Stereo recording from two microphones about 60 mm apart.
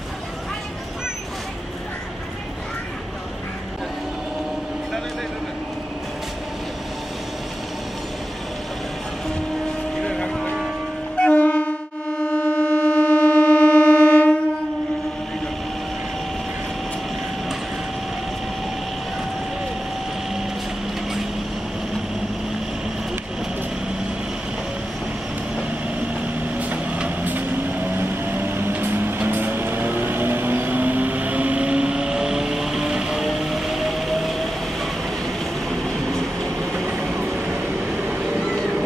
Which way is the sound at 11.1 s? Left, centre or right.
Left.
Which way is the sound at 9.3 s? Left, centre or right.
Centre.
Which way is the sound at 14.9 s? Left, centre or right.
Centre.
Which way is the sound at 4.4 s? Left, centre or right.
Centre.